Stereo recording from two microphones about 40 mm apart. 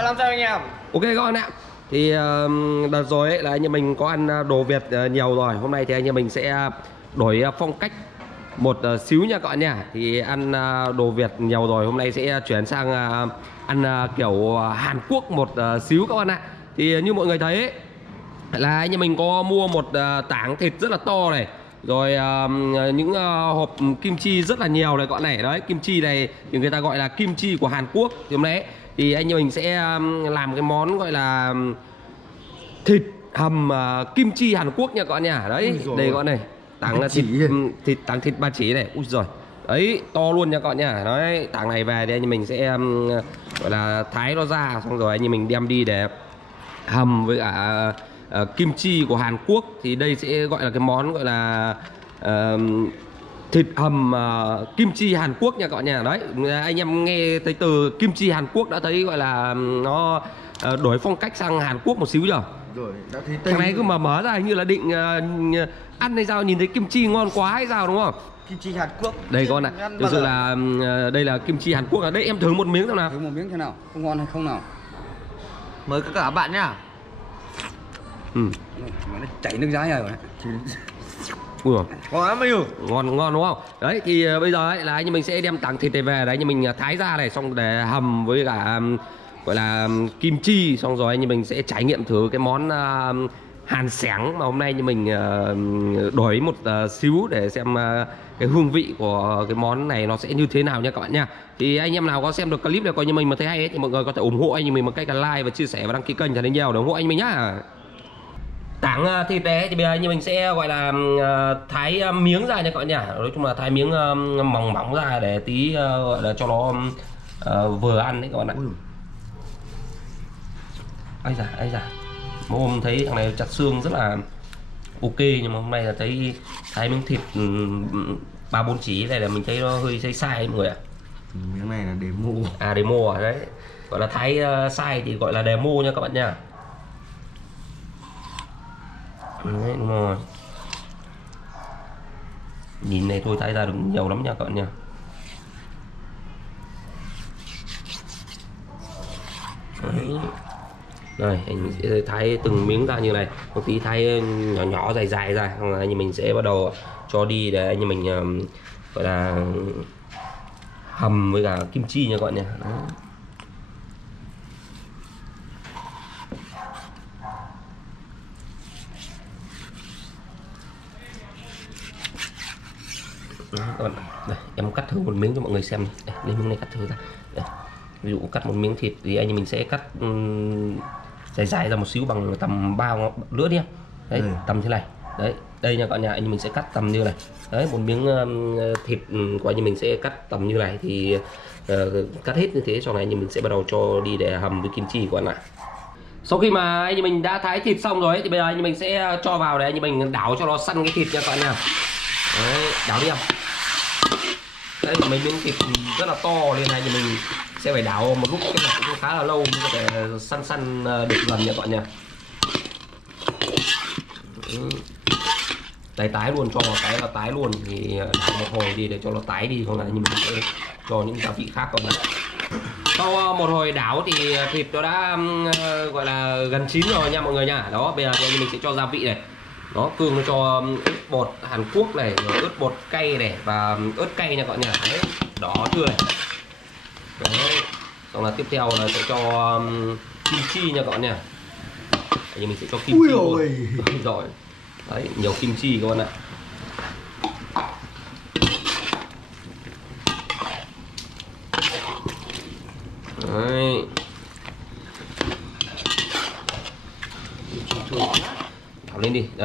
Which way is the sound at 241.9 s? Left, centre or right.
Right.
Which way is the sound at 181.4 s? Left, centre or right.
Right.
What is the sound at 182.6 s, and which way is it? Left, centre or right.
Speech, right.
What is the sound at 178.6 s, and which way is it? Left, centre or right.
Speech, right.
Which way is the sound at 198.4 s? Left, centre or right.
Centre.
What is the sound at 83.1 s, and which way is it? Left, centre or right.
Speech, right.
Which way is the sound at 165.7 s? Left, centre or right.
Centre.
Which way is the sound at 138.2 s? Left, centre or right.
Right.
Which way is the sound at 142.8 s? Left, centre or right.
Right.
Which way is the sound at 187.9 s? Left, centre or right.
Right.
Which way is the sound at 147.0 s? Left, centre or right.
Centre.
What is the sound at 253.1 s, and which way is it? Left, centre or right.
Boat, right.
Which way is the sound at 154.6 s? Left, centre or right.
Right.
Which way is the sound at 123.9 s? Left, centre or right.
Right.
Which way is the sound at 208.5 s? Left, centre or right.
Centre.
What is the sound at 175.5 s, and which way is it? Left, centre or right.
Speech, right.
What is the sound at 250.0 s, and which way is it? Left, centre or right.
Stir, centre.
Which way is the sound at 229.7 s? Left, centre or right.
Right.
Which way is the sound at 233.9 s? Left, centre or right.
Right.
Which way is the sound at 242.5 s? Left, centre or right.
Right.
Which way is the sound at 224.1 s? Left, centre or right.
Right.